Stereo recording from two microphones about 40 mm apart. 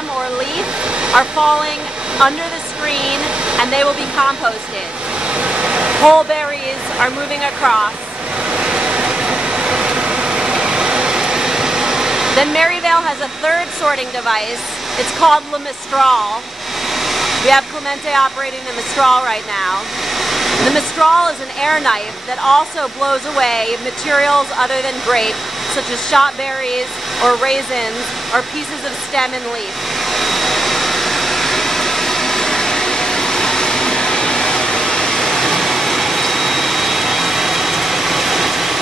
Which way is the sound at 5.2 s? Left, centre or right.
Right.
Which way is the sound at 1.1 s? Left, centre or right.
Centre.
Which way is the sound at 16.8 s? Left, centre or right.
Centre.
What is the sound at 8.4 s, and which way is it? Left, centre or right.
Vehicle, right.